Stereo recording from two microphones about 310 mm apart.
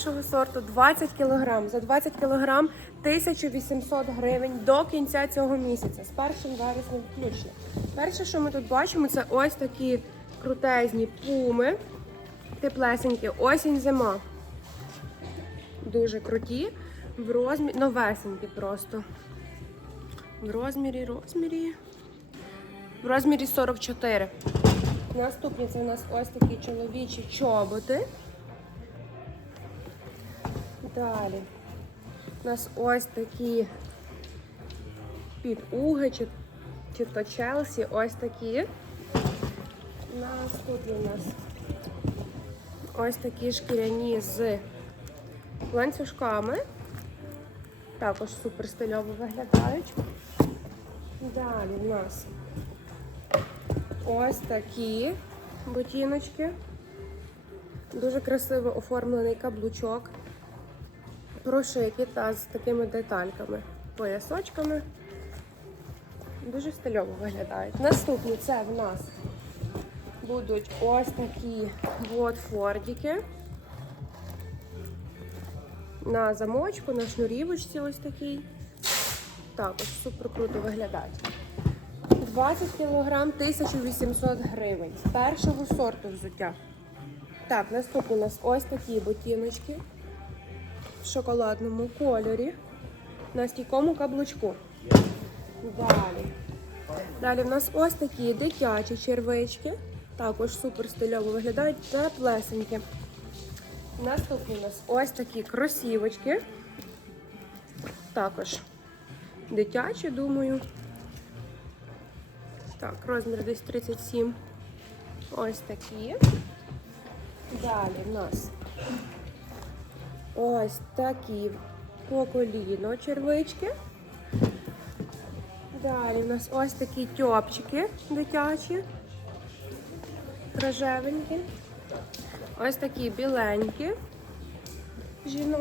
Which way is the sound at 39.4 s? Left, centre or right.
Centre.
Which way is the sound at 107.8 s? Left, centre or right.
Centre.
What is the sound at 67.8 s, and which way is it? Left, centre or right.
A woman's voice, centre.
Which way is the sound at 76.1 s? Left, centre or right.
Centre.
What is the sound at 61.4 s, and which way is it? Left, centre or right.
A woman's voice, centre.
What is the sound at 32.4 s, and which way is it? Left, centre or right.
A woman's voice, centre.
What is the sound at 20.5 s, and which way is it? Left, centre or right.
A woman's voice, centre.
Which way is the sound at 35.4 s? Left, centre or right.
Centre.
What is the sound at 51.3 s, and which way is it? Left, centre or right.
Speech, right.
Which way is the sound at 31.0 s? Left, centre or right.
Centre.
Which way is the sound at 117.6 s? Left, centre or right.
Centre.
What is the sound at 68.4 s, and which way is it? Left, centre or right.
A woman's voice, centre.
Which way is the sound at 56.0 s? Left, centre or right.
Centre.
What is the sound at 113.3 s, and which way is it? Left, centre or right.
A woman's voice, centre.